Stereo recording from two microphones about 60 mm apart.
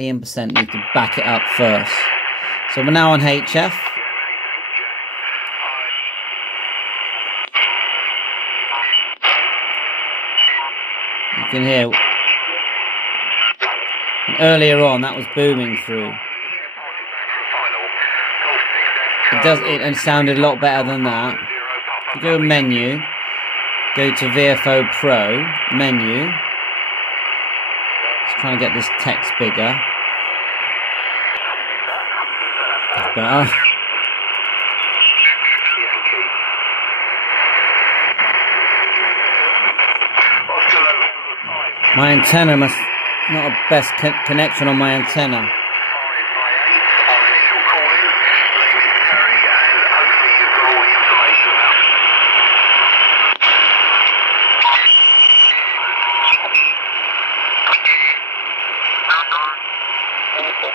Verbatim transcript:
and percent need to back it up first. So we're now on H F. You can hear, and earlier on that was booming through. It does it and sounded a lot better than that. You go to menu, go to V F O Pro menu. Let's try and get this text bigger. Better. My antenna must not have best co connection on my antenna.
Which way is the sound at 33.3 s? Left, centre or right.
Left.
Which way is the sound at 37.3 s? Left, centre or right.
Left.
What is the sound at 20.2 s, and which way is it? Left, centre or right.
A man's voice, centre.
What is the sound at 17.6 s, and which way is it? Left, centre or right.
Radio, left.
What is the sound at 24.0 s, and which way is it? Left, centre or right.
Speech, centre.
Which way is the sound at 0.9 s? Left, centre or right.
Centre.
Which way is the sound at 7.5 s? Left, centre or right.
Left.